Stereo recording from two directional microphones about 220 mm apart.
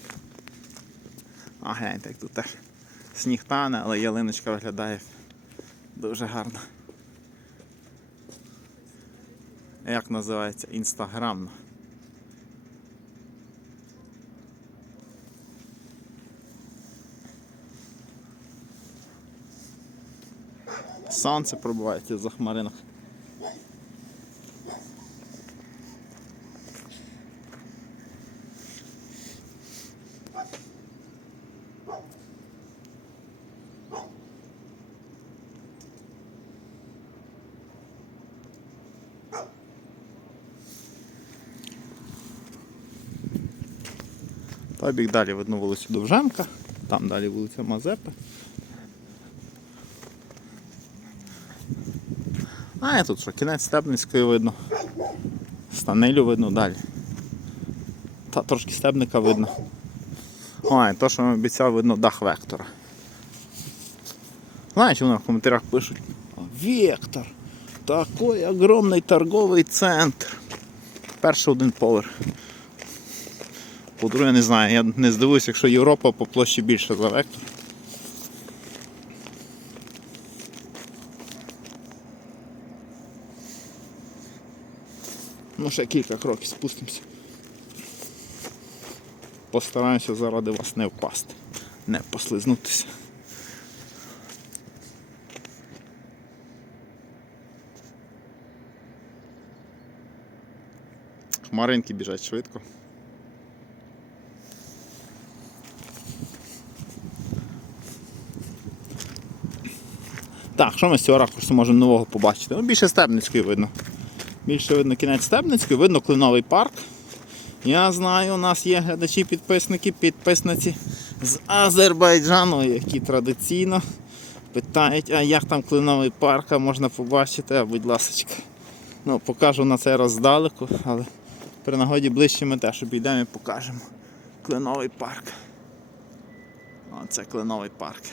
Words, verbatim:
А гляньте, як тут теж сніг тане, але ялиночка виглядає дуже гарно. Як називається? Інстаграмно. Сонце пробивається за хмаринок. Та бік далі видно вулицю Довженка, там далі вулиця Мазепи. А і тут що, кінець Стебницької видно, Станилю видно далі. Та трошки Стебника видно. Ой, то, що я обіцяв, видно дах Вектора. Знаєте, вони в коментарях пишуть: Вектор, такий огромний торговий центр. Перший один поверх. По-друге, не знаю, я не здивуюсь, якщо Європа по площі більше за Вектор. Ну, ще кілька кроків спустимося. Постараюся заради вас не впасти, не послизнутися. Хмаринки біжать швидко. Так, що ми з цього ракурсу можемо нового побачити? Ну, більше Стебницької видно. Більше видно кінець Стебницької, видно Кленовий парк. Я знаю, у нас є глядачі, підписники, підписниці з Азербайджану, які традиційно питають, а як там Кленовий парк, а можна побачити, а будь ласочка. Ну, покажу на цей раз здалеку, але при нагоді ближче ми теж обійдемо і покажемо Кленовий парк. Оце Кленовий парк.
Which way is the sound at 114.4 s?
35° left (ahead or behind).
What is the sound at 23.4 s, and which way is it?
Vehicle, 60° left (ahead or behind).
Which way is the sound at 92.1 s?
30° left (ahead or behind).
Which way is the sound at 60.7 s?
15° left (ahead or behind).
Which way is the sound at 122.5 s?
35° left (ahead or behind).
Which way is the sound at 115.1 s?
30° left (ahead or behind).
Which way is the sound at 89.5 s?
35° left (ahead or behind).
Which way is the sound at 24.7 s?
60° left (ahead or behind).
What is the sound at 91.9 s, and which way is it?
Speech, 20° left (ahead or behind).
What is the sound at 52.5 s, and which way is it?
Speech, 20° left (ahead or behind).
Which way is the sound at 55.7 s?
25° left (ahead or behind).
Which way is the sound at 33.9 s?
20° right (ahead or behind).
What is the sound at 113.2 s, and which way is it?
Speech, 30° left (ahead or behind).